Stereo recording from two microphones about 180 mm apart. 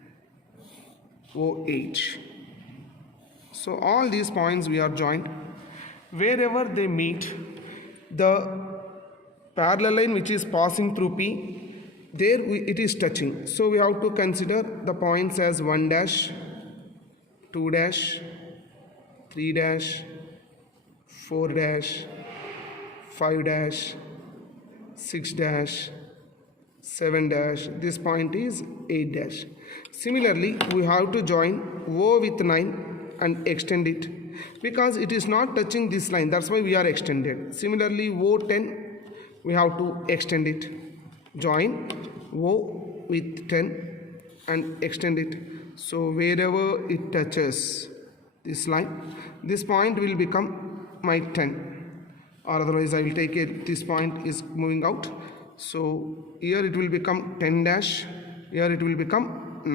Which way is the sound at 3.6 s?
80° left.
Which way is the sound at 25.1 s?
60° left (ahead or behind).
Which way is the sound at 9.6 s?
40° left (ahead or behind).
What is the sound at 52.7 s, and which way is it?
A man's voice, 60° left (ahead or behind).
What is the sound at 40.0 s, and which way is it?
A man's voice, 60° left (ahead or behind).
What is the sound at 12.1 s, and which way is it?
A man's voice, 60° left (ahead or behind).